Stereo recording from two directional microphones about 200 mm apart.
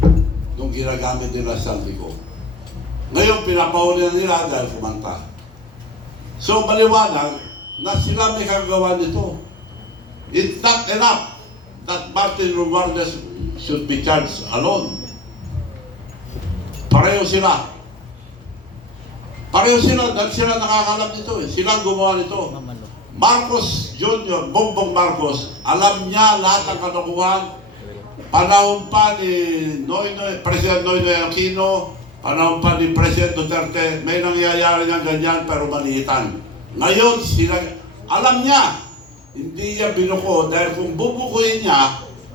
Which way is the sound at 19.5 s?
25° right (ahead or behind).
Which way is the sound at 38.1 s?
20° right (ahead or behind).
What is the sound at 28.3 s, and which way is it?
A man's voice, 20° right (ahead or behind).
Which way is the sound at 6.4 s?
25° right (ahead or behind).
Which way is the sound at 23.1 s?
25° right (ahead or behind).